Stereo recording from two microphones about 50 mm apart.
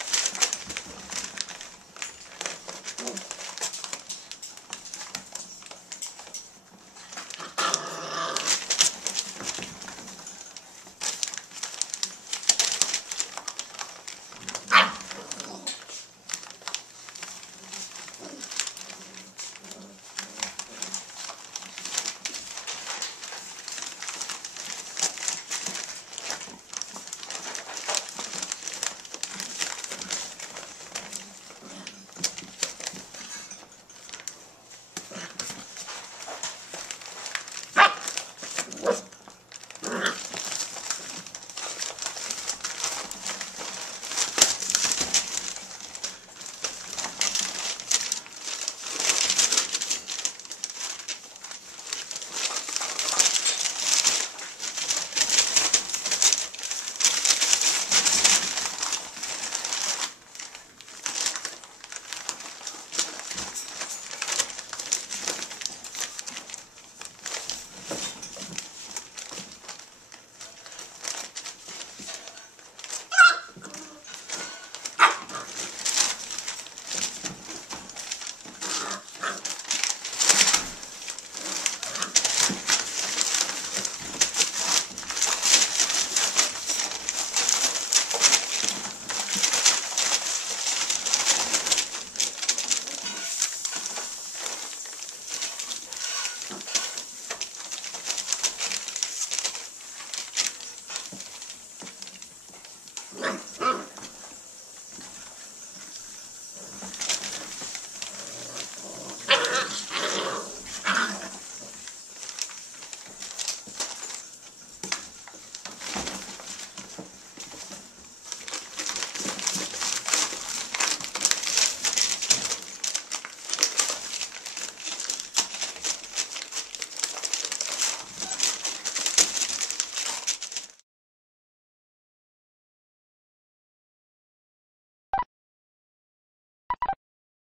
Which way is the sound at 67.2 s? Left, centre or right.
Centre.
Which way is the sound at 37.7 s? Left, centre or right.
Centre.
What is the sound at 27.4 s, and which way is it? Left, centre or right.
Bird, centre.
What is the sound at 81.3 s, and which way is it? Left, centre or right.
Pigeon, centre.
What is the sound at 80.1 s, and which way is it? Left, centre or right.
Bird, centre.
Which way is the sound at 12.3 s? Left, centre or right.
Centre.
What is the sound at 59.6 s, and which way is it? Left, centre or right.
Typewriter, centre.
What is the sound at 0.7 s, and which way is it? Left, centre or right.
Pigeon, centre.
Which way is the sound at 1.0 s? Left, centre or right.
Centre.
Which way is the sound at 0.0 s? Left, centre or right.
Centre.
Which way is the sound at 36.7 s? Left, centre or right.
Centre.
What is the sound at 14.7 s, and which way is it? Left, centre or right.
Dog, centre.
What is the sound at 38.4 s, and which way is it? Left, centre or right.
Dog, centre.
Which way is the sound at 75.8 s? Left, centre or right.
Centre.